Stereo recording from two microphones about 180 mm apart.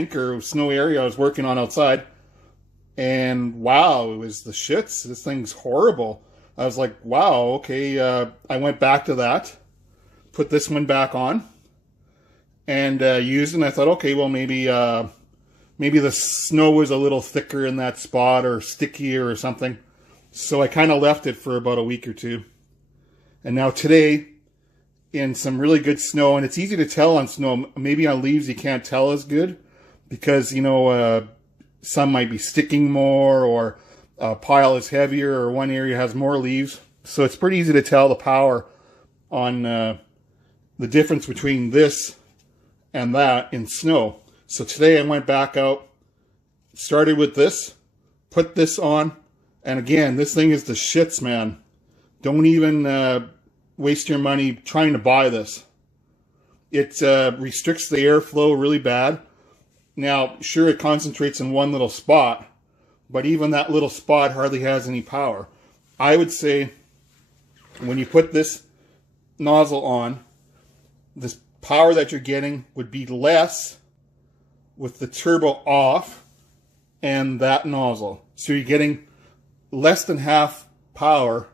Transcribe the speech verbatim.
or snowy area I was working on outside. And wow, it was the shits. This thing's horrible. I was like, wow, okay. Uh, I went back to that, put this one back on, and uh, used it. And I thought, okay, well, maybe uh, maybe the snow was a little thicker in that spot or stickier or something. So I kind of left it for about a week or two. And now today, in some really good snow, and it's easy to tell on snow. Maybe on leaves you can't tell as good because, you know, uh, some might be sticking more, or a pile is heavier, or one area has more leaves. So it's pretty easy to tell the power on uh, the difference between this and that in snow. So today I went back out, started with this, put this on, and again, this thing is the shits, man. Don't even uh, waste your money trying to buy this. It uh, restricts the airflow really bad. Now, sure, it concentrates in one little spot, but even that little spot hardly has any power. I would say when you put this nozzle on, this power that you're getting would be less with the turbo off and that nozzle. So you're getting less than half power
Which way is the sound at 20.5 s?
5° right (ahead or behind).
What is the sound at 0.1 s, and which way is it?
Speech, 5° right (ahead or behind).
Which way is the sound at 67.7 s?
5° right (ahead or behind).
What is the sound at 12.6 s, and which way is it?
Speech, 5° right (ahead or behind).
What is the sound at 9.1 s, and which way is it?
Speech, 5° right (ahead or behind).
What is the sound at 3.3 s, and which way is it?
Speech, 5° right (ahead or behind).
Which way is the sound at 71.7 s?
Centre (ahead or behind).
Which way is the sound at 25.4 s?
5° right (ahead or behind).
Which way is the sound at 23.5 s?
5° right (ahead or behind).